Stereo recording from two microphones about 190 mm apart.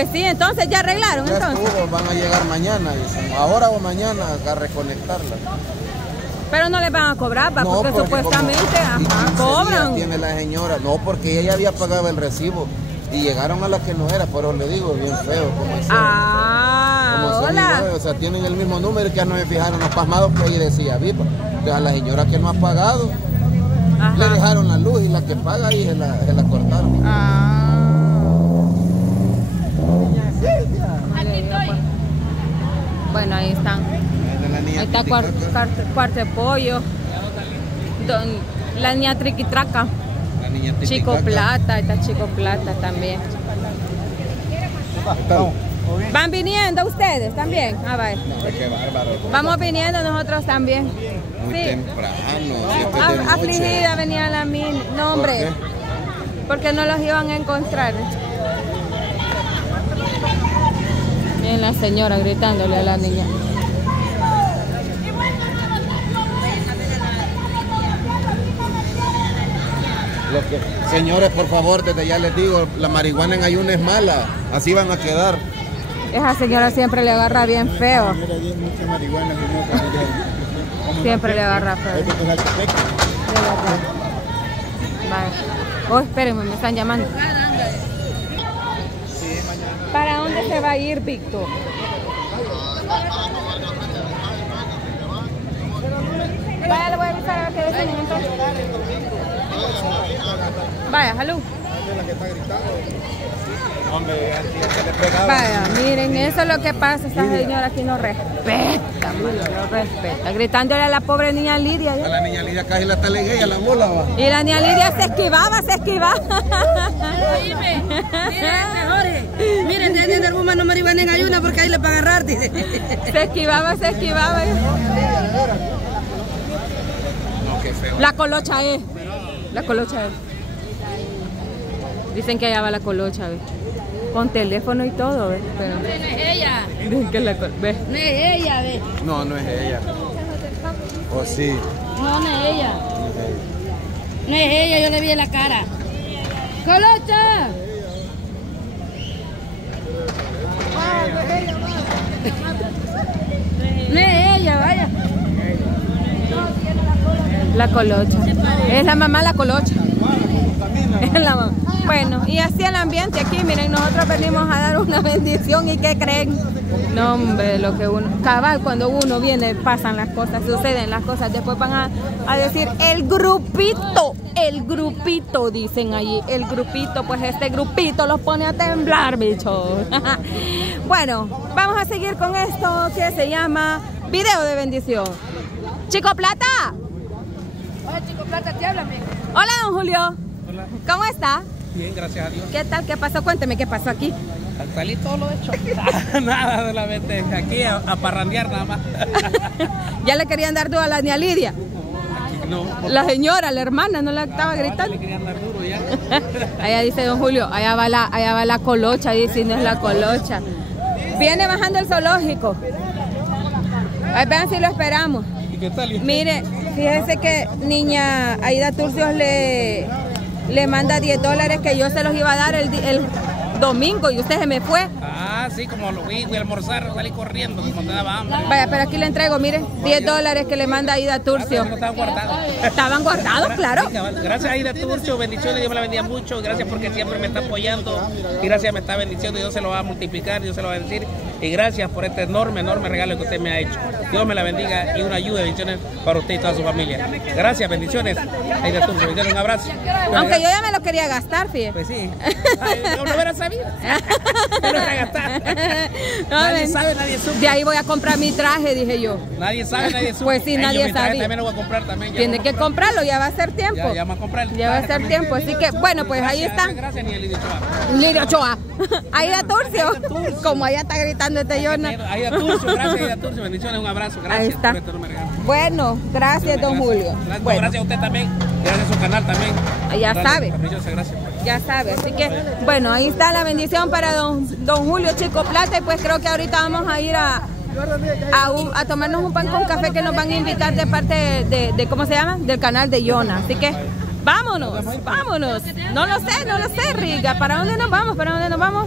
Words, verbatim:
Sí, entonces ya arreglaron, ya entonces. Estuvo, van a llegar mañana, dicen, ahora o mañana a reconectarla. Pero no les van a cobrar, ¿va? No, porque, porque supuestamente ajá, cobran. Tiene la señora, no, porque ella había pagado el recibo y llegaron a la que no era, pero le digo, bien feo, como es. Ah, como hola. Igual, o sea, tienen el mismo número y que ya no se fijaron los pasmados que ahí decía Viva. Entonces a la señora que no ha pagado, ajá, le dejaron la luz y la que paga ahí se la, se la cortaron. Ah. Bueno, ahí están. Ahí está cuarto, cuarto de pollo. Don, la niña Triquitraca. La niña Chico Plata, ahí está Chico Plata también. ¿Van viniendo ustedes también? A ver. Qué bárbaro. Vamos viniendo nosotros también. Muy sí. temprano. Afligida venía la mil. No, hombre. ¿Por qué? Porque no los iban a encontrar. Miren la señora gritándole a la niña. Lo que, señores, por favor, desde ya les digo, la marihuana en ayuno es mala, así van a quedar. Esa señora siempre le agarra bien feo. Siempre le agarra feo. Vale. Oh, espérenme, me están llamando. ¿Para dónde se va a ir, Víctor? Vaya, le voy a avisar a ver qué dicen entonces. Vaya, salud. Vaya, miren, eso es lo que pasa. Esta señora aquí no respeta, no respeta. Gritándole a la pobre niña Lidia. ¿eh? A la niña Lidia casi la talegué a la bola. ¿va? Y la niña Lidia se esquivaba, se esquivaba. Dime, miren, Jorge, miren, desde el rumano no me iban en ayuna porque ahí le pagan agarrar, dice. Se esquivaba, se esquivaba. No, qué feo. La colocha es. La colocha es. Dicen que allá va la colocha, ¿ves? Con teléfono y todo, ¿ves? Pero no es ella. Dicen que la ¿ves? No es ella, ¿ves? No, no es ella. ¿O sí? No, no es ella. No es ella. No es ella, yo le vi en la cara. ¡Colocha! Ah, no es ella, no es ella, vaya. La colocha. Es la mamá la colocha. Es la mamá. Bueno, y así el ambiente aquí, miren, nosotros venimos a dar una bendición y ¿qué creen? No, hombre, lo que uno, cabal, cuando uno viene pasan las cosas, suceden las cosas, después van a, a decir, el grupito, el grupito, dicen allí, el grupito, pues este grupito los pone a temblar, bichos. Bueno, vamos a seguir con esto que se llama video de bendición. Chico Plata. Hola, Chico Plata, te hablan, amigo. Hola, don Julio. Hola. ¿Cómo está? Bien, gracias a Dios. ¿Qué tal? ¿Qué pasó? Cuénteme, ¿qué pasó aquí? Al salir todo lo hecho. Nada, solamente aquí a, a parrandear nada más. ¿Ya le querían dar duro a la niña Lidia? Aquí no. La señora, la hermana, ¿no la estaba gritando? Le querían dar duro ya. Allá dice don Julio, allá va la, allá va la colocha, dice, no es la colocha. Viene bajando el zoológico. Ahí vean si lo esperamos. ¿Y qué tal? Mire, fíjense que niña Aida Turcios le... le manda diez dólares que yo se los iba a dar el, el domingo y usted se me fue. Ah, sí, como lo vi, fui a almorzar, salí corriendo, como te daba hambre. Vaya, pero aquí le entrego, mire, diez dólares que le manda Aida Turcio. Ah, no estaban guardados. ¿Estaban guardados? Claro. Gracias a Aida Turcio, bendiciones, Dios me la bendiga mucho, gracias porque siempre me está apoyando y gracias me está bendiciendo, Dios se lo va a multiplicar, Dios se lo va a decir y gracias por este enorme, enorme regalo que usted me ha hecho. Dios me la bendiga y una ayuda, bendiciones para usted y toda su familia. Gracias, bendiciones. Aida Turcio, bendiciones, un abrazo. Aunque yo ya me lo quería gastar, fíjate. Pues sí. Ay, no lo hubiera sabido. No lo hubiera gastado. No, nadie sabe, nadie supo. De ahí voy a comprar mi traje, dije yo. Nadie sabe, nadie supo. Pues sí, Ay, nadie sabe. También lo voy a comprar también. Tiene que comprarlo, ya va a ser tiempo. Ya, ya vamos a comprarlo. Ya va a ser tiempo, así que, bueno, pues gracias, ahí está. Gracias, ni Lidia Ochoa. Lidia Ochoa. Aida Turcio. Como allá está gritando este Yona. Aida Turcio, gracias, Aida Turcio. Bendiciones, un abrazo. Gracias. Ahí está. Por este bueno, gracias, don gracias. Julio. Gracias, bueno. Gracias a usted también. Gracias a su canal también. Ya gracias, sabe. Gracias. Ya sabe. Así que, bueno, ahí está la bendición para don, don Julio Chico Plata. Y pues creo que ahorita vamos a ir a, a, un, a tomarnos un pan con café que nos van a invitar de parte de, de, de ¿cómo se llama? Del canal de Yona. Así que, vámonos, vámonos. No lo sé, no lo sé, Riga. ¿Para dónde nos vamos? ¿Para dónde nos vamos?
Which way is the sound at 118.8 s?
70° right (ahead or behind).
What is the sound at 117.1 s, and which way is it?
Speech, 65° right (ahead or behind).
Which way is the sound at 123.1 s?
5° left (ahead or behind).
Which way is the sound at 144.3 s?
40° left (ahead or behind).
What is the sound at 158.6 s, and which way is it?
Speech, 10° left (ahead or behind).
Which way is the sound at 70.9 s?
45° right (ahead or behind).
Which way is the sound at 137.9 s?
55° left (ahead or behind).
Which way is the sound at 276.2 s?
15° left (ahead or behind).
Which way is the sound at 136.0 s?
60° left (ahead or behind).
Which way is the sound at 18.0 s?
20° right (ahead or behind).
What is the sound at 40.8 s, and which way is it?
Music, centre (ahead or behind).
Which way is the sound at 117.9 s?
5° left (ahead or behind).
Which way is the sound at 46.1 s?
Centre (ahead or behind).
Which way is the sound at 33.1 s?
15° right (ahead or behind).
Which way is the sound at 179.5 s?
25° left (ahead or behind).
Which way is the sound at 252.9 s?
Centre (ahead or behind).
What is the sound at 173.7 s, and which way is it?
Speech, 5° left (ahead or behind).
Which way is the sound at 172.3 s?
15° left (ahead or behind).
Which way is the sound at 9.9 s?
15° right (ahead or behind).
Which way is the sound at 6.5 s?
5° left (ahead or behind).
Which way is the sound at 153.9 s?
70° left (ahead or behind).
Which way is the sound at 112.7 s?
65° right (ahead or behind).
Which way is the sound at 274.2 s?
10° right (ahead or behind).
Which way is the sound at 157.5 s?
5° left (ahead or behind).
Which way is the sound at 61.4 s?
30° left (ahead or behind).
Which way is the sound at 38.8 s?
5° left (ahead or behind).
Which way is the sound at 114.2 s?
5° left (ahead or behind).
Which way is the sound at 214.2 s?
5° right (ahead or behind).